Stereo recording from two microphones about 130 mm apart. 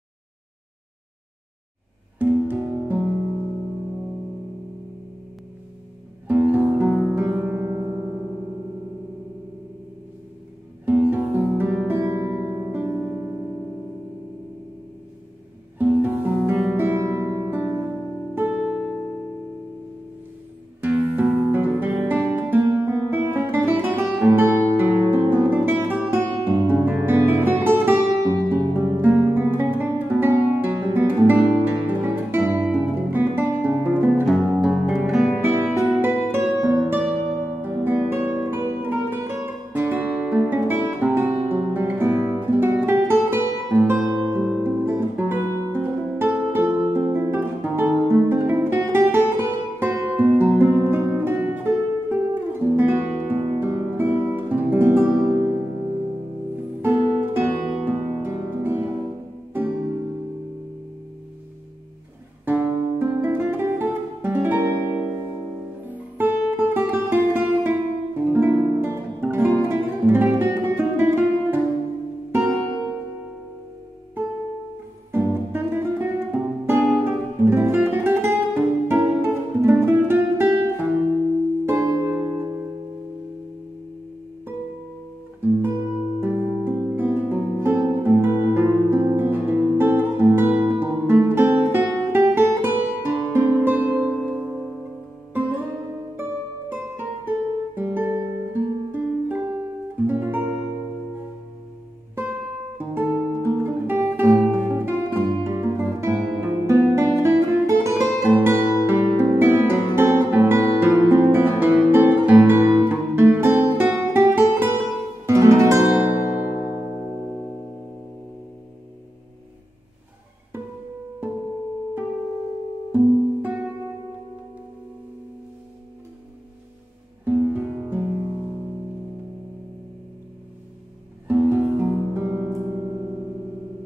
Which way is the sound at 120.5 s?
15° right (ahead or behind).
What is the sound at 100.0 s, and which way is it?
Music, 15° right (ahead or behind).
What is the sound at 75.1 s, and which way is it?
Guitar, 20° right (ahead or behind).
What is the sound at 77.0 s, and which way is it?
Music, 20° right (ahead or behind).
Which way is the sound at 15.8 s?
15° right (ahead or behind).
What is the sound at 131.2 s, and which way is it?
Music, 15° right (ahead or behind).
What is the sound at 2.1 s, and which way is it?
Music, 15° right (ahead or behind).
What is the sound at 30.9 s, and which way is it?
Guitar, 15° right (ahead or behind).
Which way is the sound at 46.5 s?
15° right (ahead or behind).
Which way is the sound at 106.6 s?
20° right (ahead or behind).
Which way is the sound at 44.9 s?
15° right (ahead or behind).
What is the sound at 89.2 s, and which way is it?
Music, 15° right (ahead or behind).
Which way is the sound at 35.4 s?
20° right (ahead or behind).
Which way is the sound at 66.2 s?
15° right (ahead or behind).